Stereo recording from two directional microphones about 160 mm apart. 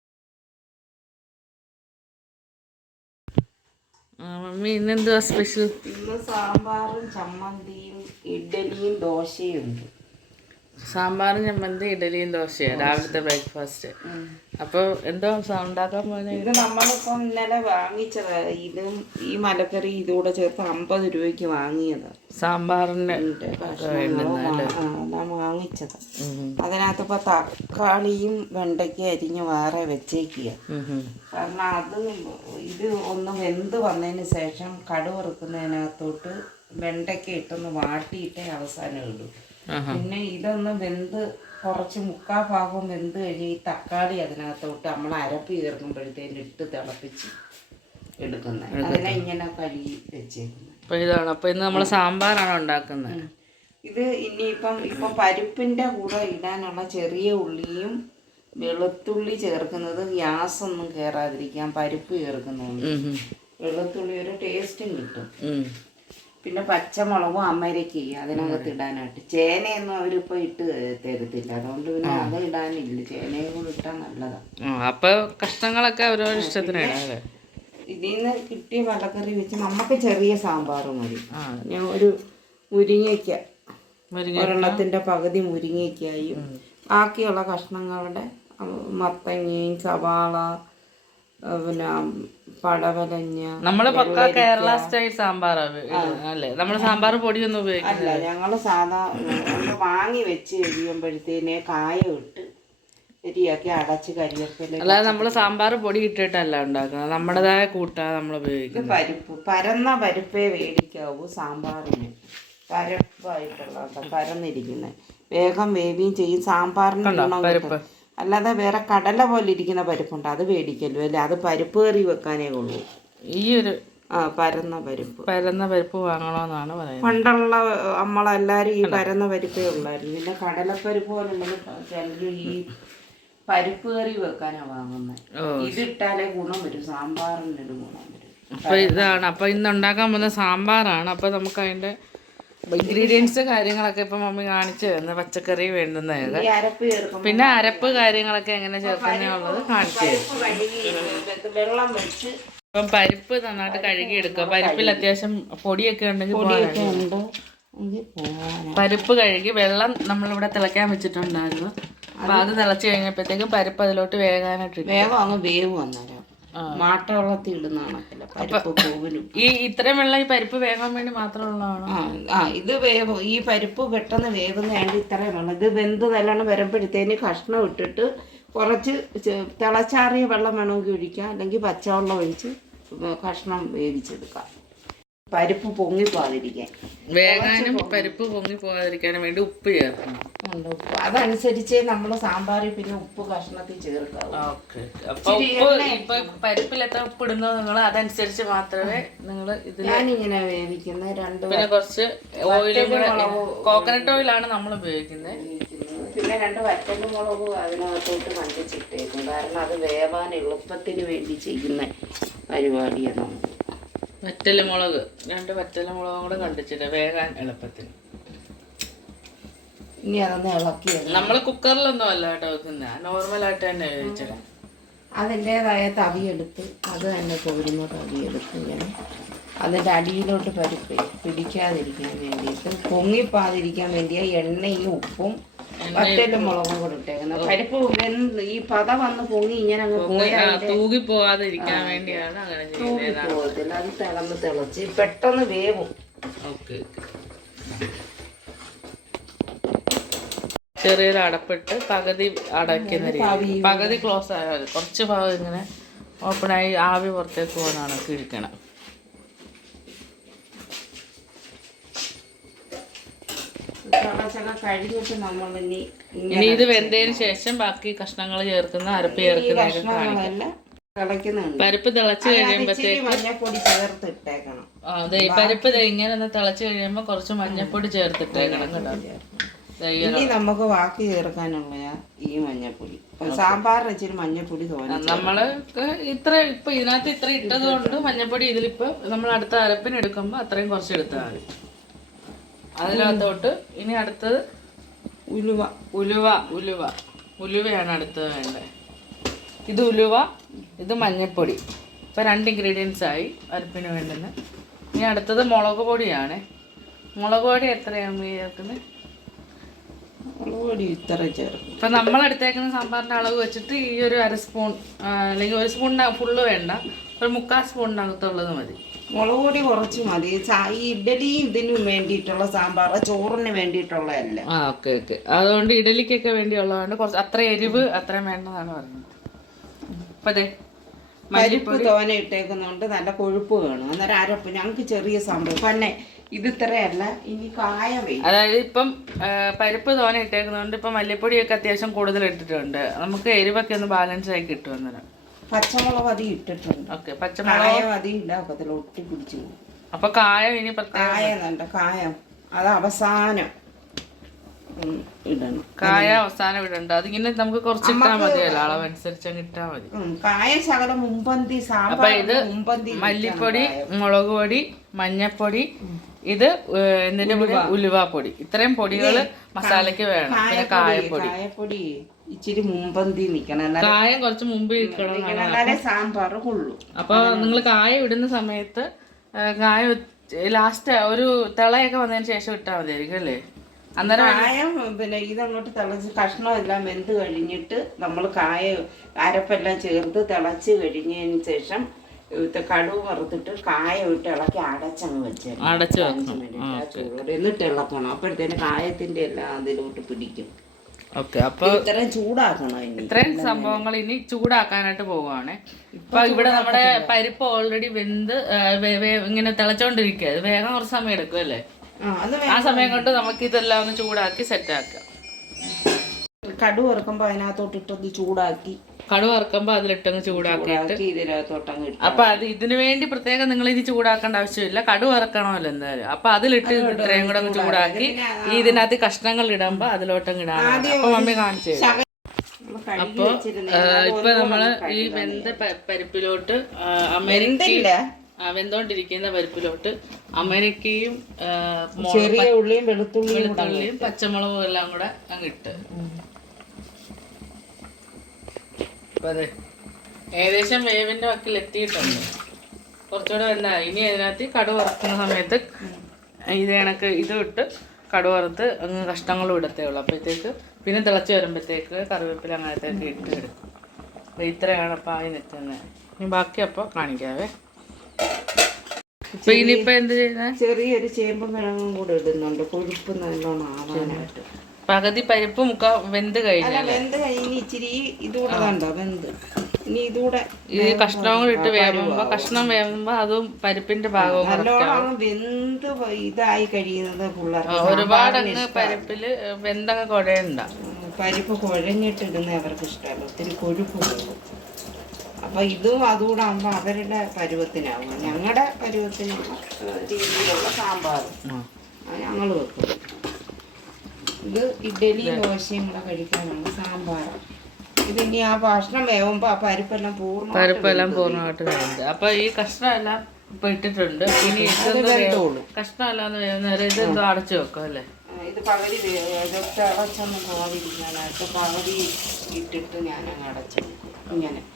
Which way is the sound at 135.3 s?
15° left (ahead or behind).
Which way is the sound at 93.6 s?
15° left (ahead or behind).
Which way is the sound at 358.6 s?
15° left (ahead or behind).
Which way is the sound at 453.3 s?
30° left (ahead or behind).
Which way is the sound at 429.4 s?
15° left (ahead or behind).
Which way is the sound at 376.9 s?
35° left (ahead or behind).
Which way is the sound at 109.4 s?
20° right (ahead or behind).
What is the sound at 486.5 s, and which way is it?
Speech, 50° right (ahead or behind).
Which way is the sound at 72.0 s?
15° right (ahead or behind).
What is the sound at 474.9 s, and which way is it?
Speech, centre (ahead or behind).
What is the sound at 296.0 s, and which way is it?
Speech, 20° left (ahead or behind).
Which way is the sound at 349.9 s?
10° left (ahead or behind).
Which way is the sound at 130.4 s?
25° right (ahead or behind).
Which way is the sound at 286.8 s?
30° left (ahead or behind).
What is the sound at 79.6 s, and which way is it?
Speech, 25° right (ahead or behind).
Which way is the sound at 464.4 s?
20° left (ahead or behind).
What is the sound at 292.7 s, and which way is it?
Speech, 20° left (ahead or behind).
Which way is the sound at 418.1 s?
40° left (ahead or behind).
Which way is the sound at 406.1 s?
15° left (ahead or behind).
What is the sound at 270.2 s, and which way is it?
Speech, 45° right (ahead or behind).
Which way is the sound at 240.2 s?
90° left.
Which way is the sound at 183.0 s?
20° right (ahead or behind).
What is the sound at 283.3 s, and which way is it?
Speech, 25° left (ahead or behind).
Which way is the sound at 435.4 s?
50° left (ahead or behind).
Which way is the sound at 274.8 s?
35° left (ahead or behind).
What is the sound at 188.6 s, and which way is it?
Speech, 85° left.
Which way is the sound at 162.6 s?
5° left (ahead or behind).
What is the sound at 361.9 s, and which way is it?
Speech, 10° left (ahead or behind).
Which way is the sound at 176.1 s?
15° right (ahead or behind).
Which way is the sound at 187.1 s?
65° left (ahead or behind).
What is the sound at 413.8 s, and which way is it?
A man's voice, 10° left (ahead or behind).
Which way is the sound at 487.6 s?
Centre (ahead or behind).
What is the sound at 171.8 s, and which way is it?
Speech, 35° right (ahead or behind).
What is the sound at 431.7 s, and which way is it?
Speech, 50° left (ahead or behind).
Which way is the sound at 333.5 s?
45° left (ahead or behind).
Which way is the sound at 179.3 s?
20° right (ahead or behind).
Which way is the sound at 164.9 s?
40° right (ahead or behind).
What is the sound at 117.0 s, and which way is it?
A man's voice, 15° left (ahead or behind).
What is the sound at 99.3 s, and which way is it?
Speech, 5° right (ahead or behind).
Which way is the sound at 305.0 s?
10° left (ahead or behind).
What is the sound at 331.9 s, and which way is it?
Speech, 45° left (ahead or behind).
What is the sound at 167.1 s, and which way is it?
Speech, 35° right (ahead or behind).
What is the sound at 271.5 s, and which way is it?
Speech, 45° left (ahead or behind).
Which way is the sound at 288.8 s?
25° left (ahead or behind).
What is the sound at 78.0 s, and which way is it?
A woman's voice, 40° right (ahead or behind).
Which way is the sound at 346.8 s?
10° left (ahead or behind).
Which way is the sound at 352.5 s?
50° left (ahead or behind).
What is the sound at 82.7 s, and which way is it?
Speech, 20° right (ahead or behind).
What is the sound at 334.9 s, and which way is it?
Speech, 45° left (ahead or behind).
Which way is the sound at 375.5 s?
Centre (ahead or behind).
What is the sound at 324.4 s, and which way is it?
Speech, 35° left (ahead or behind).